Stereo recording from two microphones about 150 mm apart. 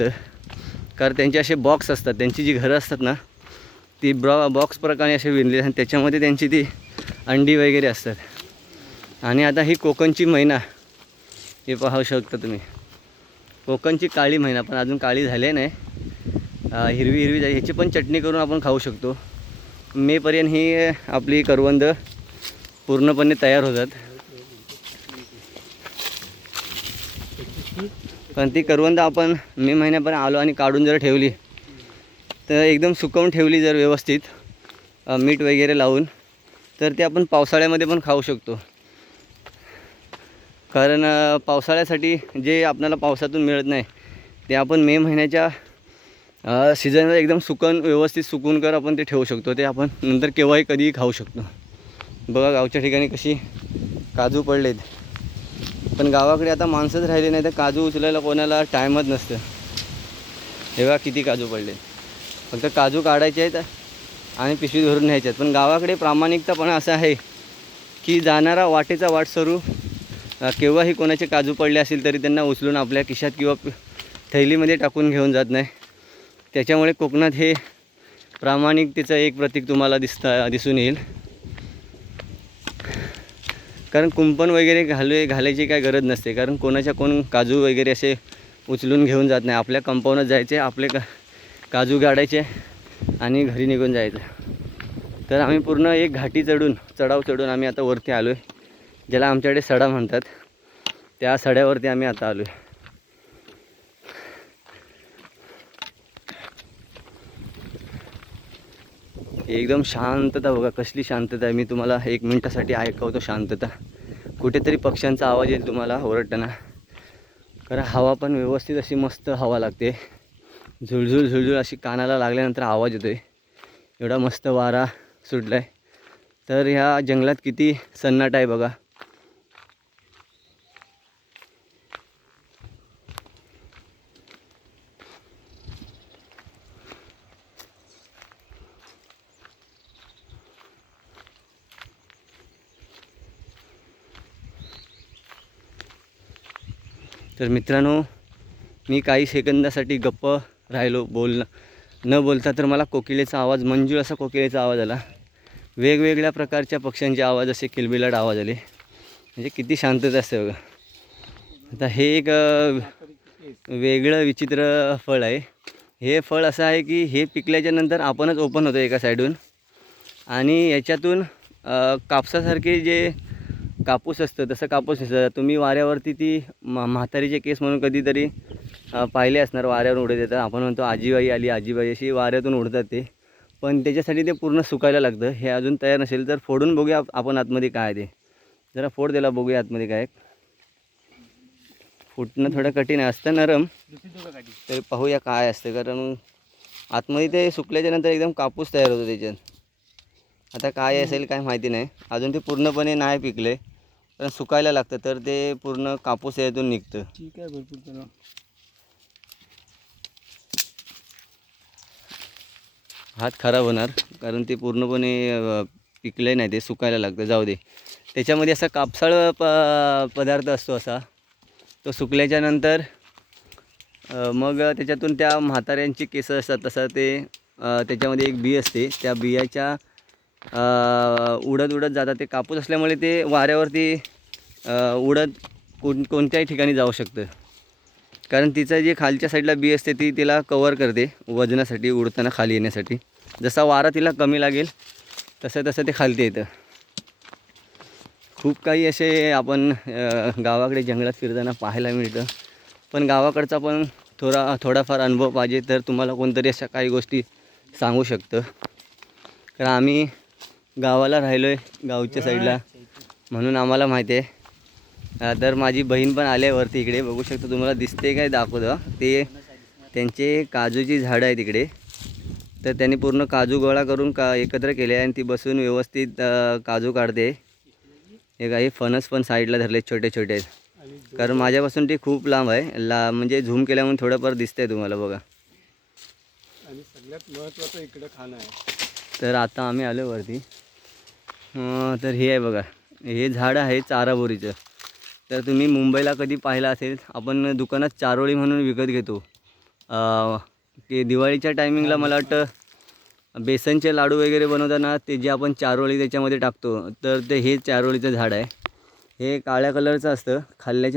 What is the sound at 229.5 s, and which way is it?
Speech, 5° right (ahead or behind).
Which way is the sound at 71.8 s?
10° left (ahead or behind).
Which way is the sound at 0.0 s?
Centre (ahead or behind).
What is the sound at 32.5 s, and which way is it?
Speech, 5° right (ahead or behind).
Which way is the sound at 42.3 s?
5° left (ahead or behind).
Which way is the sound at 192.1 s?
5° left (ahead or behind).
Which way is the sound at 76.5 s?
5° left (ahead or behind).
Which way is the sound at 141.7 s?
Centre (ahead or behind).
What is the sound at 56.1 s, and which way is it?
Speech, 20° left (ahead or behind).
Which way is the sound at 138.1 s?
10° left (ahead or behind).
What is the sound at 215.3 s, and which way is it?
Speech, centre (ahead or behind).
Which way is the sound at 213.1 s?
10° left (ahead or behind).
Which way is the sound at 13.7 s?
15° left (ahead or behind).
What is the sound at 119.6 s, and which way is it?
Speech, centre (ahead or behind).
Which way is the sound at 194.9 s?
15° left (ahead or behind).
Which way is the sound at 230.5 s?
20° left (ahead or behind).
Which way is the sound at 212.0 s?
5° right (ahead or behind).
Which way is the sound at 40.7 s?
20° left (ahead or behind).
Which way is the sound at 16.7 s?
20° left (ahead or behind).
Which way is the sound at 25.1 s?
35° right (ahead or behind).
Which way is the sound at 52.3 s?
15° left (ahead or behind).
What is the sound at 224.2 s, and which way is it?
Speech, 15° left (ahead or behind).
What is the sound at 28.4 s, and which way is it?
Speech, centre (ahead or behind).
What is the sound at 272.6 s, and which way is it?
Speech, 15° left (ahead or behind).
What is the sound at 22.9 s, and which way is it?
Speech, centre (ahead or behind).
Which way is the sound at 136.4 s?
10° left (ahead or behind).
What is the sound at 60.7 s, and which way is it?
Speech, 5° left (ahead or behind).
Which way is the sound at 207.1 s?
Centre (ahead or behind).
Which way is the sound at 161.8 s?
10° left (ahead or behind).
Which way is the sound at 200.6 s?
15° left (ahead or behind).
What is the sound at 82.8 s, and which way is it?
Speech, 5° right (ahead or behind).